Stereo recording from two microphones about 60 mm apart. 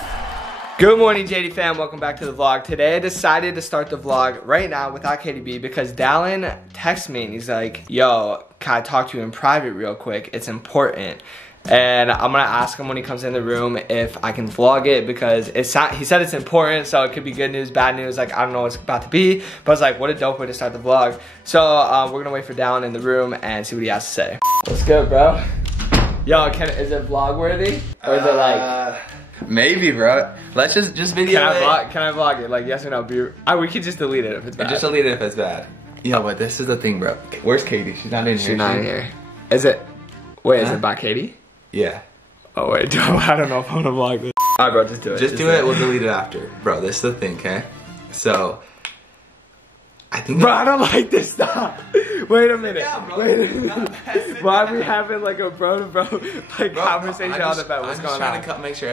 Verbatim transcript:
Good morning, J D fam. Welcome back to the vlog. Today I decided to start the vlog right now without K D B because Dallin texted me and he's like, yo, can I talk to you in private real quick? It's important. And I'm gonna ask him when he comes in the room if I can vlog it because it's not, he said it's important, so it could be good news, bad news, like I don't know what it's about to be, but I was like, what a dope way to start the vlog. So um, we're gonna wait for Dallin in the room and see what he has to say. What's good, bro? Yo, can, is it vlog worthy? Or is uh, it like... Maybe, bro. Let's just just video can it. I vlog, can I vlog it? Like, yes or no? Be, oh, we could just delete it if it's bad. Just delete it if it's bad. Yeah, but this is the thing, bro. Where's Katie? She's not in She's here. She's not in here. Is it? Wait, huh? Is it about Katie? Yeah. Oh wait, I don't know if I want to vlog this. Alright, bro, just do it. Just, just do, do it. it. We'll delete it after, bro. This is the thing, okay? So, I think. Bro, I don't like this. Stop. Wait a minute. Yeah, bro. Wait a minute. Why are we having like a bro to bro like bro, conversation just, on the bed? What's I'm going on? I'm trying to cut, make sure.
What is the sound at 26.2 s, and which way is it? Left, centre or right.
A man's voice, left.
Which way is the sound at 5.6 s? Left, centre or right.
Centre.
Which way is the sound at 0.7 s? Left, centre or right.
Centre.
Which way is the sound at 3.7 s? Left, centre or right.
Centre.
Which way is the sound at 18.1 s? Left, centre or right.
Centre.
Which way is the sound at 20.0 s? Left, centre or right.
Centre.